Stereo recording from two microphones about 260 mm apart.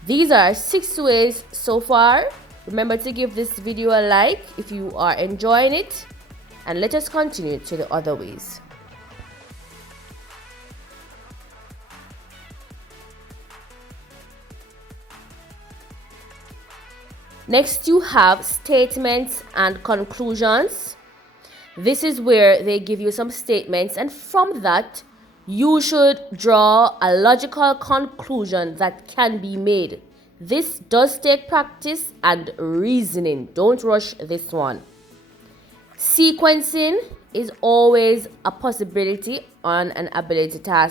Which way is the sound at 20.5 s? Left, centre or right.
Centre.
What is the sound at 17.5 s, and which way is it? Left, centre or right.
Speech, centre.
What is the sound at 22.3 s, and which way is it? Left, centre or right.
Speech, centre.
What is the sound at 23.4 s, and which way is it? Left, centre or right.
Speech, centre.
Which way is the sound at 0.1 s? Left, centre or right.
Centre.